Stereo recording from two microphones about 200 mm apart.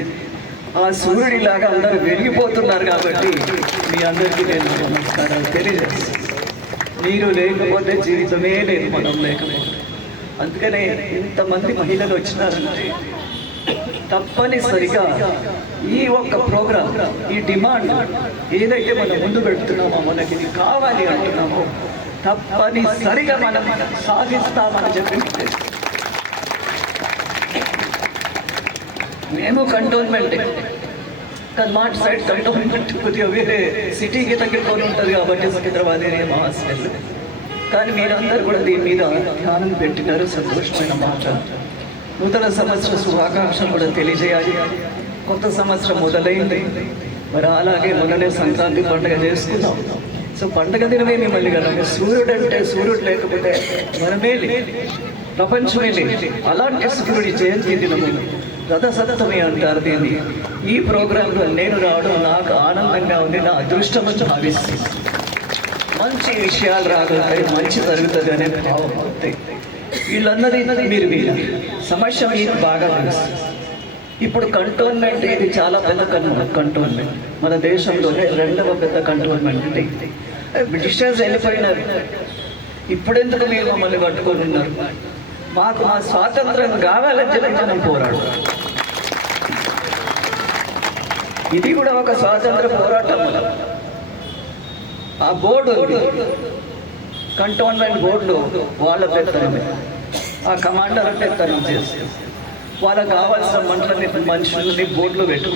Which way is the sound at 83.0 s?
55° right (ahead or behind).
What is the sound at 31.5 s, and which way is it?
Speech, 55° right (ahead or behind).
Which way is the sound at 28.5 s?
55° right (ahead or behind).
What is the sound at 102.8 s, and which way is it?
Speech, 55° right (ahead or behind).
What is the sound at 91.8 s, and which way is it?
A man's voice, 55° right (ahead or behind).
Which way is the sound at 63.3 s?
55° right (ahead or behind).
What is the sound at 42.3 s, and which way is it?
A man's voice, 55° right (ahead or behind).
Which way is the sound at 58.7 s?
55° right (ahead or behind).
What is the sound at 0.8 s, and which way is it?
A man's voice, 55° right (ahead or behind).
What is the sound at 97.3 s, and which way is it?
Speech, 55° right (ahead or behind).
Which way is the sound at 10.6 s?
55° right (ahead or behind).